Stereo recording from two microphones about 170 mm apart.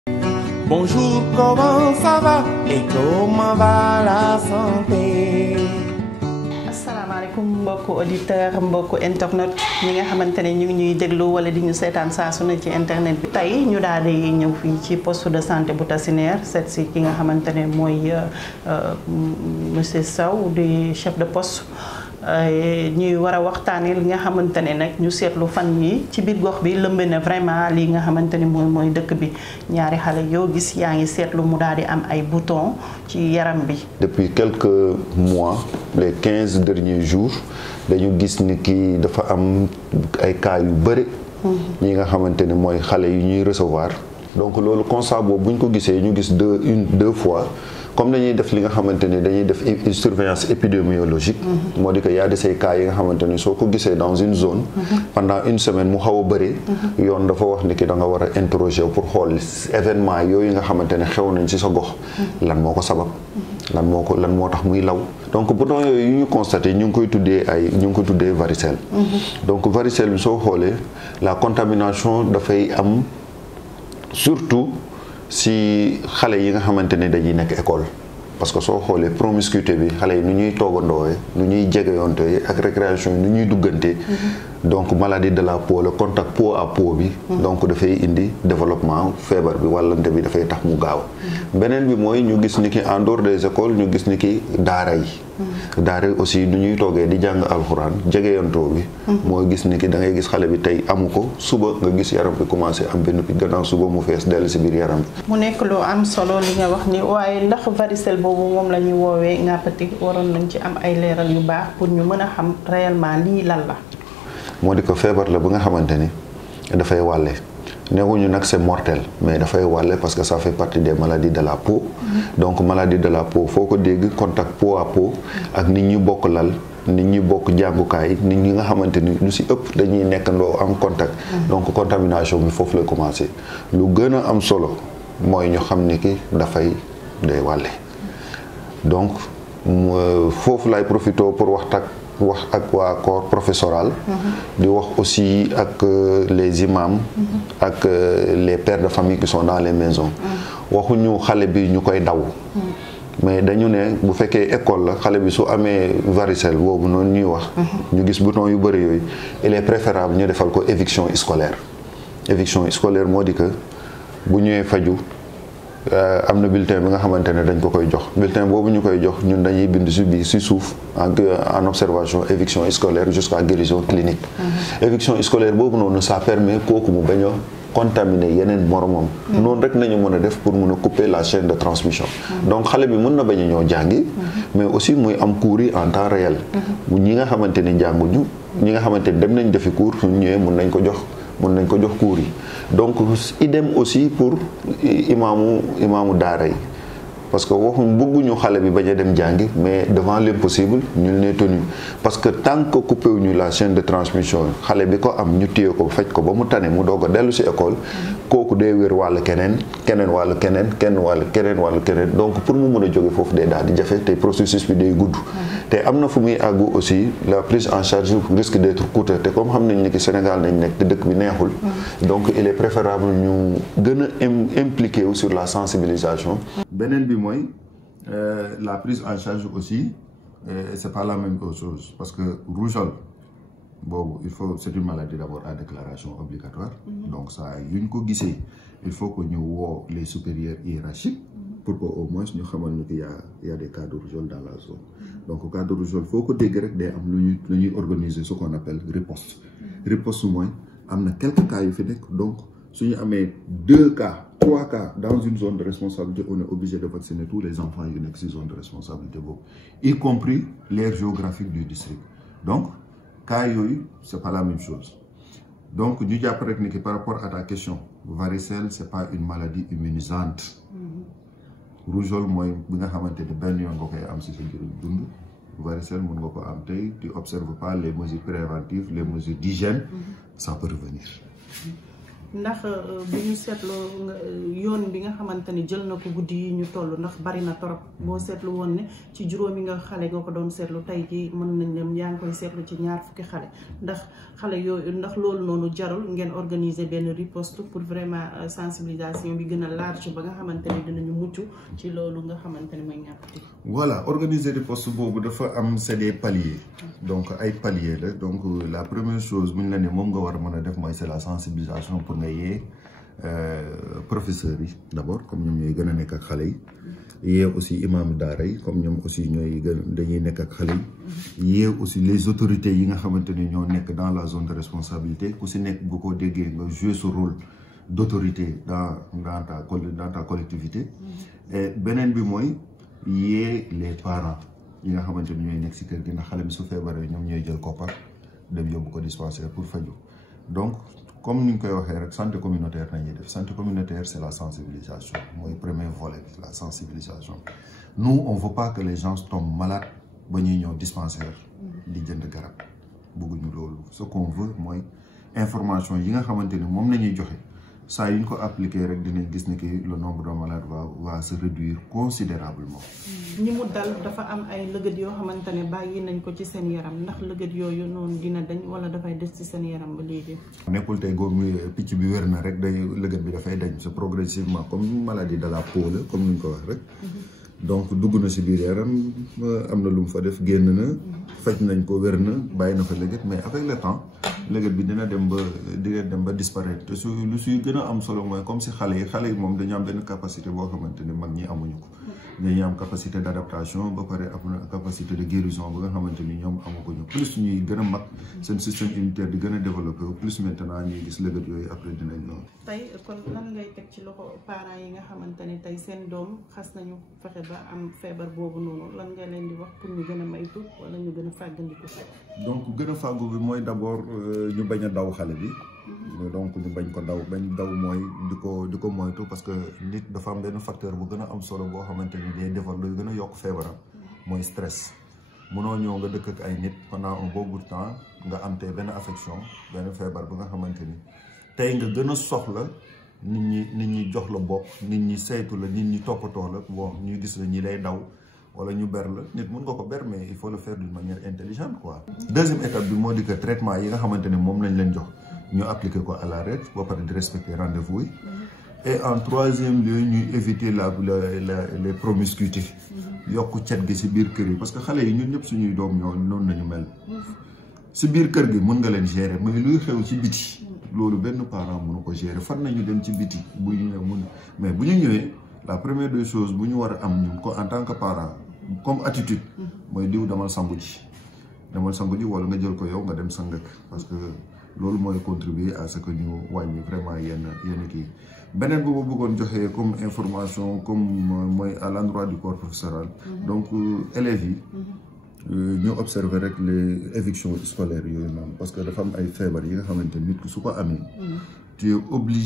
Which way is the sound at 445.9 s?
10° right (ahead or behind).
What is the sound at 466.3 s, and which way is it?
A man's voice, 15° right (ahead or behind).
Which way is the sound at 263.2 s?
15° right (ahead or behind).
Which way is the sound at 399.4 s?
10° right (ahead or behind).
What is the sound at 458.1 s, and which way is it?
A man's voice, 10° right (ahead or behind).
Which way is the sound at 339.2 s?
15° right (ahead or behind).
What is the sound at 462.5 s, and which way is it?
A man's voice, 10° right (ahead or behind).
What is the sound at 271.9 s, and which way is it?
Speech, 15° right (ahead or behind).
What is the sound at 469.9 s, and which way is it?
Speech, 15° right (ahead or behind).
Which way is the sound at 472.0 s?
15° right (ahead or behind).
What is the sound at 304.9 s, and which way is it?
Speech, 15° right (ahead or behind).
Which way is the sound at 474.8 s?
15° right (ahead or behind).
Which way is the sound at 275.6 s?
15° right (ahead or behind).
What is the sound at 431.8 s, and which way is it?
A man's voice, 30° right (ahead or behind).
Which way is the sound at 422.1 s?
15° right (ahead or behind).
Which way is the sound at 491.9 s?
35° right (ahead or behind).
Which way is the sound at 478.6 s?
15° right (ahead or behind).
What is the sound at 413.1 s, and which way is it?
A man's voice, 15° right (ahead or behind).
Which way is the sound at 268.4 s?
15° right (ahead or behind).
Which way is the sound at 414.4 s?
Centre (ahead or behind).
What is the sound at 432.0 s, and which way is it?
Speech, 10° right (ahead or behind).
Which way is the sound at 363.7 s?
10° right (ahead or behind).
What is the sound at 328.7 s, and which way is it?
Speech, 15° right (ahead or behind).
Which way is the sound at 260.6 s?
15° right (ahead or behind).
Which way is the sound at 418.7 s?
5° right (ahead or behind).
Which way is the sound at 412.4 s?
35° right (ahead or behind).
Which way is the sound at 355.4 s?
15° right (ahead or behind).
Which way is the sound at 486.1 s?
10° right (ahead or behind).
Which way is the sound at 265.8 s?
15° right (ahead or behind).